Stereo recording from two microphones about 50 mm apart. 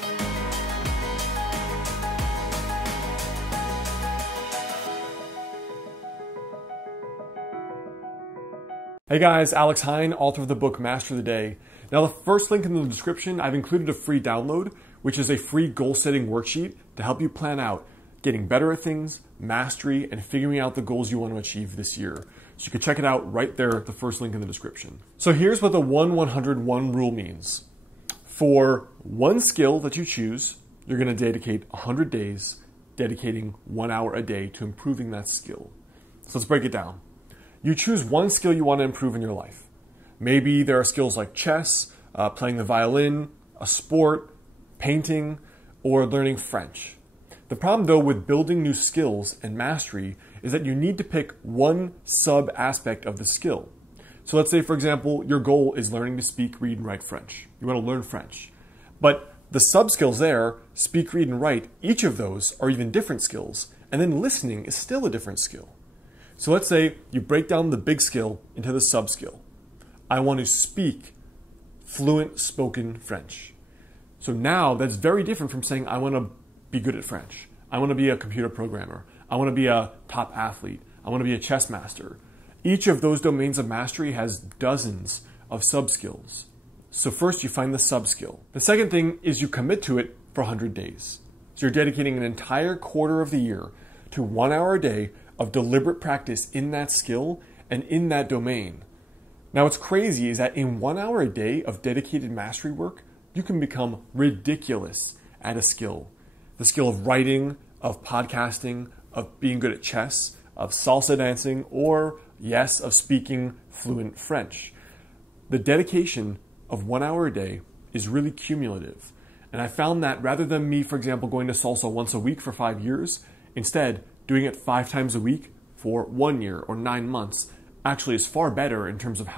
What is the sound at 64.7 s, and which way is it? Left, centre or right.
Speech, right.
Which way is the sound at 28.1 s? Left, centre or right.
Right.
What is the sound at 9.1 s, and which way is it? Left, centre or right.
Speech, right.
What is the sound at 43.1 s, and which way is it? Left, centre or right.
Speech, right.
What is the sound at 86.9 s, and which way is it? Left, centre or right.
A man's voice, right.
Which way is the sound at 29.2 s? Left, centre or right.
Right.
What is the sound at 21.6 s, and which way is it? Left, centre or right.
Speech, right.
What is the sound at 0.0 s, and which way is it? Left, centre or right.
Music, centre.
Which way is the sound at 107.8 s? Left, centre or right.
Right.